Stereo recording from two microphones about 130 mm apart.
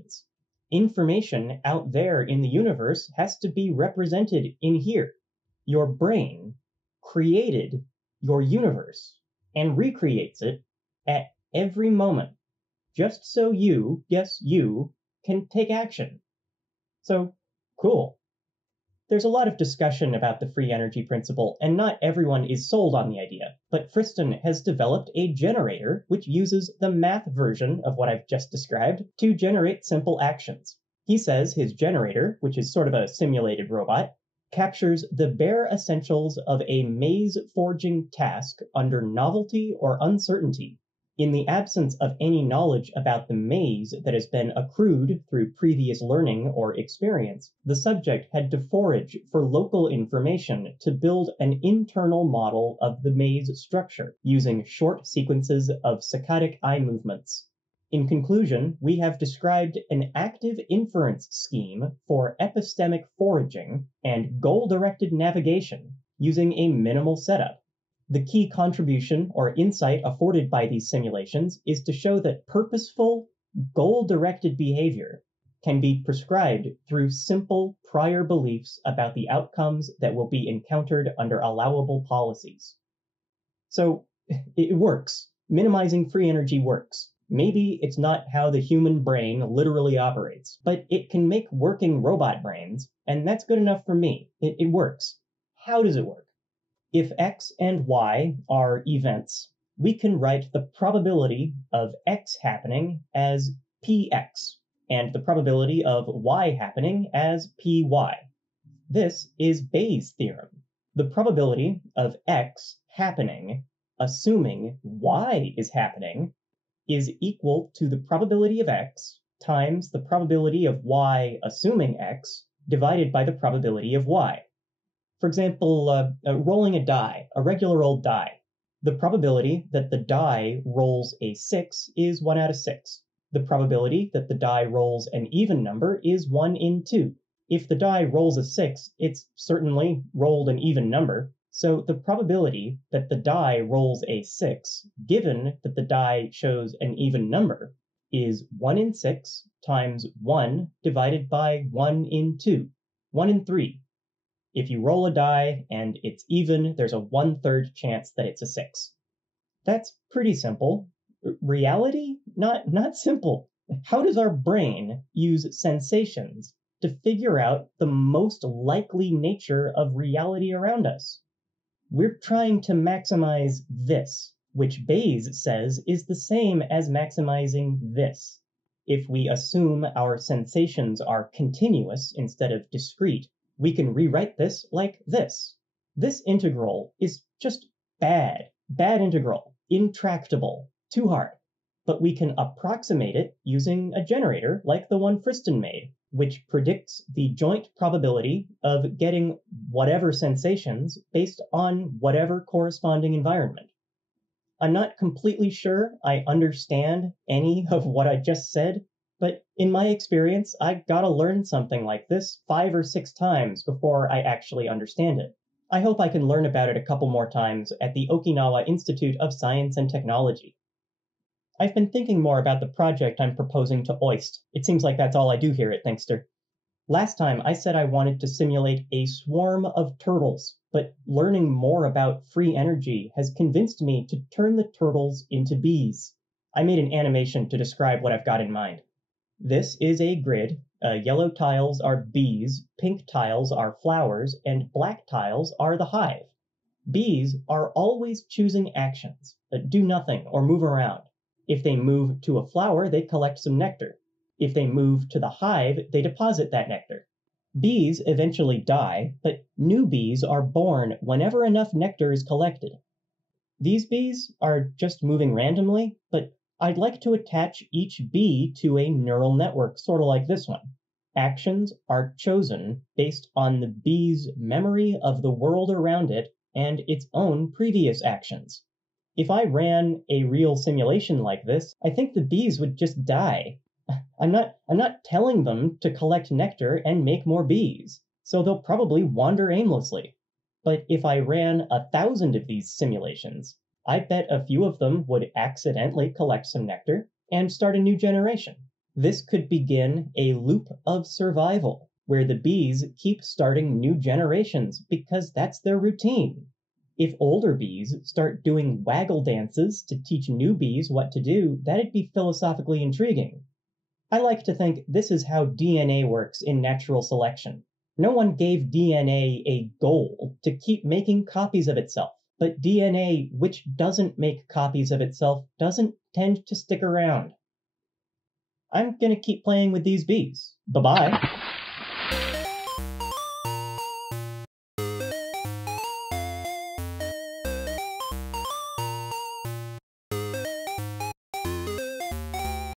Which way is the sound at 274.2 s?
30° right (ahead or behind).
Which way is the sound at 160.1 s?
35° right (ahead or behind).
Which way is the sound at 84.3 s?
35° right (ahead or behind).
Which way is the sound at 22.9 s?
35° right (ahead or behind).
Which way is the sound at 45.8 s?
30° right (ahead or behind).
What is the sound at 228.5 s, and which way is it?
Speech, 35° right (ahead or behind).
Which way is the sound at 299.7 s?
35° right (ahead or behind).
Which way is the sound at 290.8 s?
30° right (ahead or behind).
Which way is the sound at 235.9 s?
35° right (ahead or behind).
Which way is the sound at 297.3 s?
35° right (ahead or behind).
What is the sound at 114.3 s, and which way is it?
Speech, 40° right (ahead or behind).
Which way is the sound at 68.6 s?
35° right (ahead or behind).